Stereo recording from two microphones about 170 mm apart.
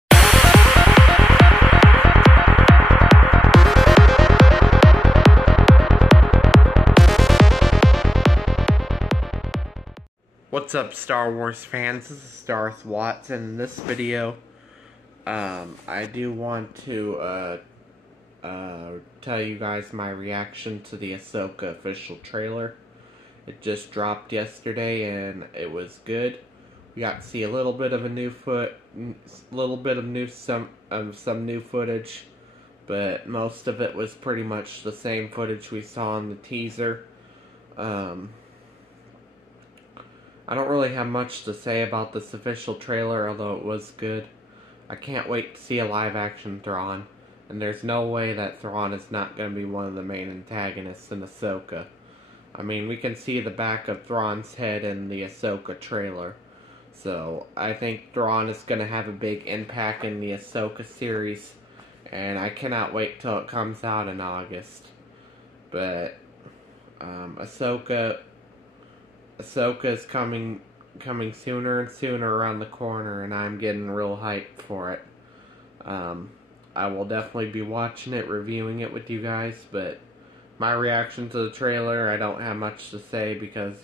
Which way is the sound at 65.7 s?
30° right (ahead or behind).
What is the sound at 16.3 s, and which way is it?
Speech, 20° right (ahead or behind).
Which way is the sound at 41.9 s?
30° right (ahead or behind).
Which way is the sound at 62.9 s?
35° right (ahead or behind).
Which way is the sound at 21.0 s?
30° right (ahead or behind).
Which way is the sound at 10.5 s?
10° right (ahead or behind).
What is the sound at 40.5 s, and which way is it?
Speech, 30° right (ahead or behind).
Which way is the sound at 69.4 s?
35° right (ahead or behind).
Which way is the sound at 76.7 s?
30° right (ahead or behind).